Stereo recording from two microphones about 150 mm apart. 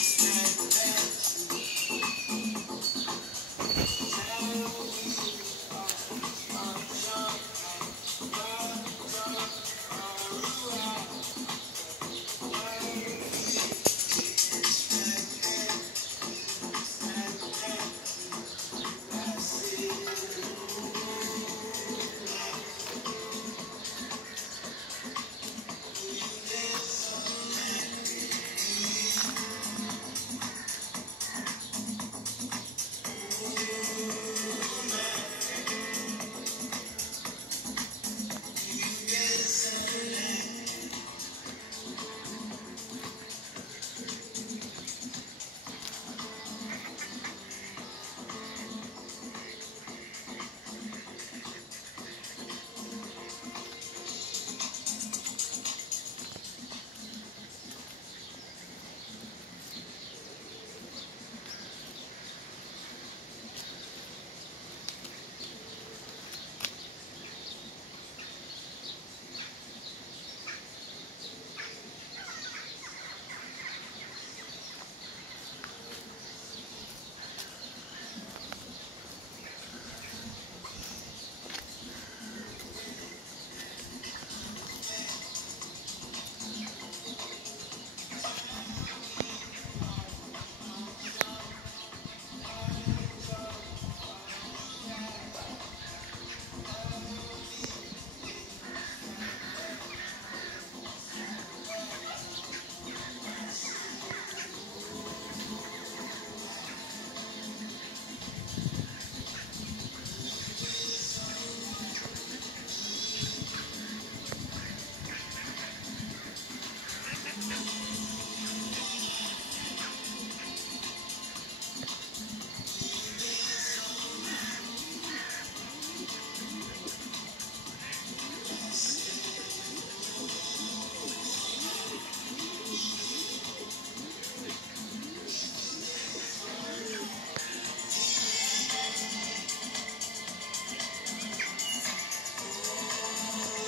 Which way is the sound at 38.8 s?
65° left (ahead or behind).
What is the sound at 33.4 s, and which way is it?
Music, 10° left (ahead or behind).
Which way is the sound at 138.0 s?
5° right (ahead or behind).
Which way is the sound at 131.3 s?
50° left (ahead or behind).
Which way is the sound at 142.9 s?
5° left (ahead or behind).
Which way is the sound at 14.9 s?
25° right (ahead or behind).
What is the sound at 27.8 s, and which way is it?
Music, 80° left.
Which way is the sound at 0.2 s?
40° right (ahead or behind).